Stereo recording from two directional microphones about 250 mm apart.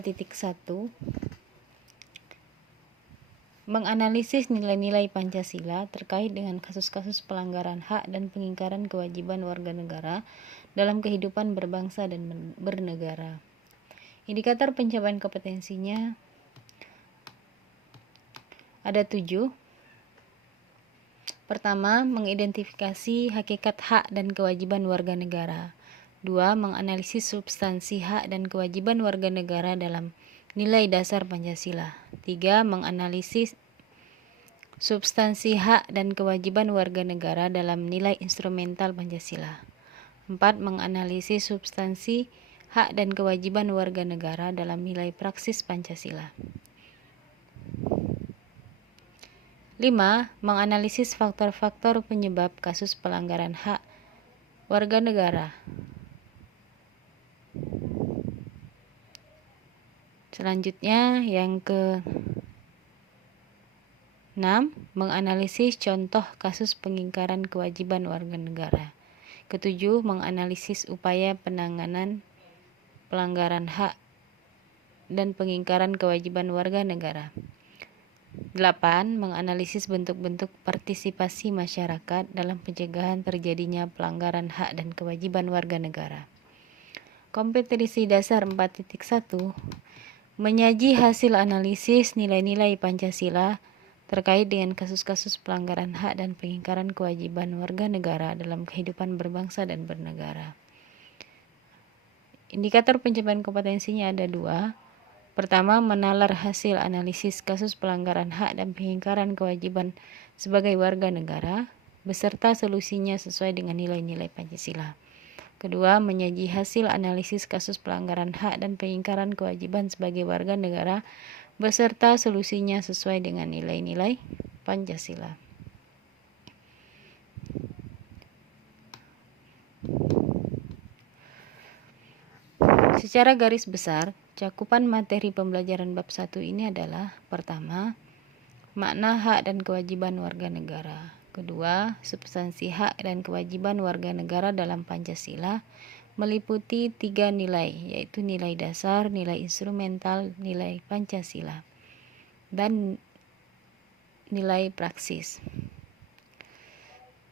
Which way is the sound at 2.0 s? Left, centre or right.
Right.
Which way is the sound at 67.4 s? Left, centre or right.
Right.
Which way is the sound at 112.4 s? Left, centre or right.
Right.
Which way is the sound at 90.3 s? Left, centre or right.
Right.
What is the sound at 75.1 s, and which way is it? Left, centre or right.
A woman's voice, right.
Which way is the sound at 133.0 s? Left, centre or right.
Right.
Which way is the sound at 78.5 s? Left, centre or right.
Right.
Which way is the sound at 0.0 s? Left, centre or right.
Right.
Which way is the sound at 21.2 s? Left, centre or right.
Right.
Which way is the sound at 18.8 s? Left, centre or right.
Right.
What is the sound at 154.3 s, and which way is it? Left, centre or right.
A woman's voice, right.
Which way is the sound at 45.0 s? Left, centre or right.
Right.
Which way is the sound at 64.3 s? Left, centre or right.
Right.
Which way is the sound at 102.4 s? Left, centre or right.
Right.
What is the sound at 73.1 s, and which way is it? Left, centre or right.
A woman's voice, right.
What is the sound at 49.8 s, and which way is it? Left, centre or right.
A woman's voice, right.